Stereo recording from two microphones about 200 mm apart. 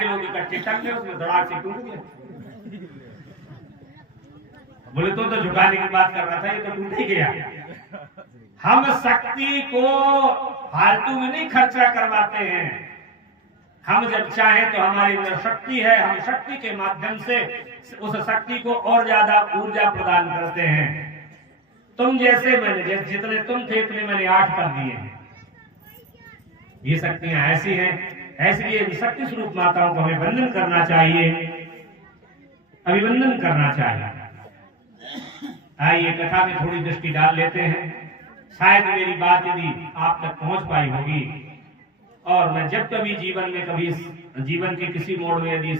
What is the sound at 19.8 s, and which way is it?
A man's voice, 30° right (ahead or behind).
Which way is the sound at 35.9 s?
25° right (ahead or behind).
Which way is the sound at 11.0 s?
30° right (ahead or behind).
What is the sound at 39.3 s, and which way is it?
A man's voice, 30° right (ahead or behind).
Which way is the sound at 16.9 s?
25° right (ahead or behind).